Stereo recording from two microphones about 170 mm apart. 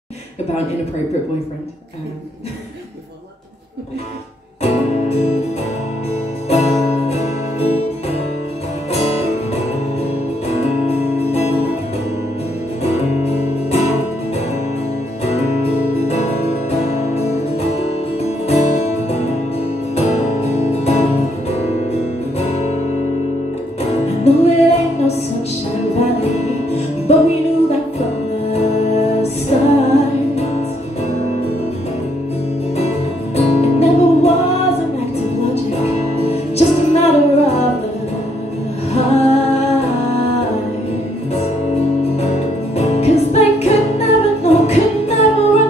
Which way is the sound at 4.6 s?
40° left (ahead or behind).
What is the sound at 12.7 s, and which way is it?
Music, 40° left (ahead or behind).